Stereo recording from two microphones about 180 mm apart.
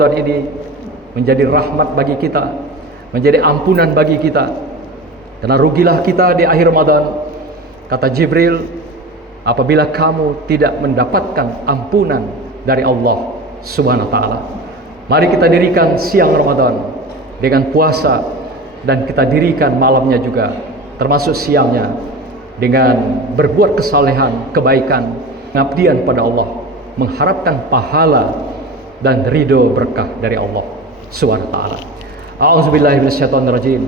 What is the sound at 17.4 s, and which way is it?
A man's voice, 55° right (ahead or behind).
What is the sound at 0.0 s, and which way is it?
A man's voice, 60° right (ahead or behind).